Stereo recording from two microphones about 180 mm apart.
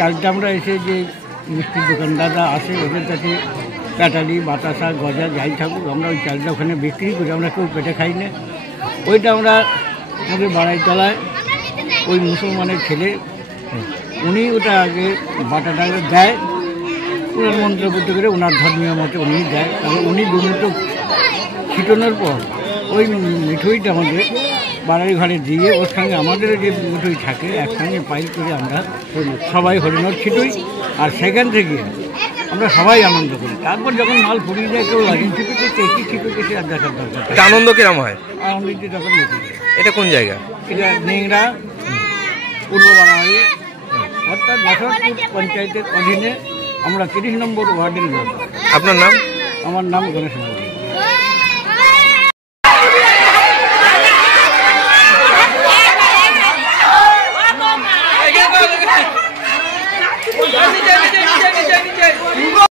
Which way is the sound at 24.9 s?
60° left (ahead or behind).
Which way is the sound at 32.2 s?
50° left (ahead or behind).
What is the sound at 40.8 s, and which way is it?
Speech, 70° left (ahead or behind).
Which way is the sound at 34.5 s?
70° left (ahead or behind).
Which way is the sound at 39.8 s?
10° left (ahead or behind).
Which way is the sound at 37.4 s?
10° left (ahead or behind).